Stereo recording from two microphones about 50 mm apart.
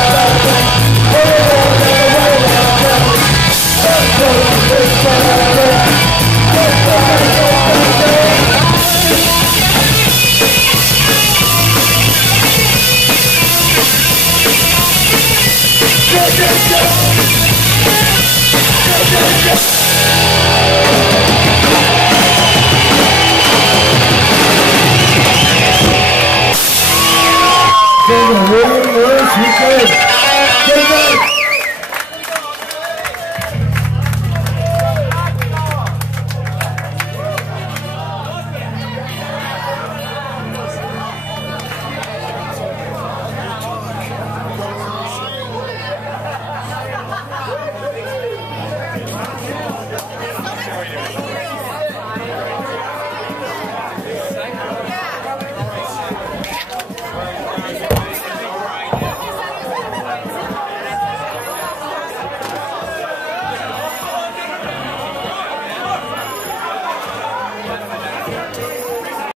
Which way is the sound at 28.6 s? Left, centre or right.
Left.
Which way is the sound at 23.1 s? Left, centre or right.
Left.